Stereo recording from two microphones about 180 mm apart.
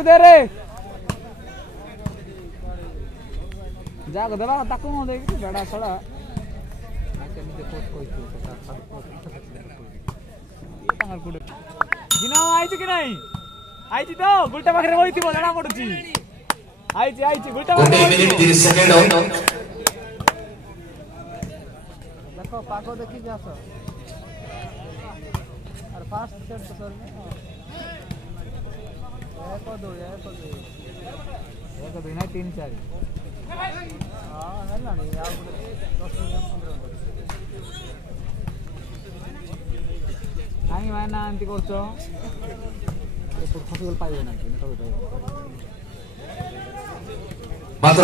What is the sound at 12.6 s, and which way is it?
Speech, 5° left (ahead or behind).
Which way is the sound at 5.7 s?
25° left (ahead or behind).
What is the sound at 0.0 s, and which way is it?
Speech, 50° left (ahead or behind).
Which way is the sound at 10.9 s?
Centre (ahead or behind).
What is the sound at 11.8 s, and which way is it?
Music, centre (ahead or behind).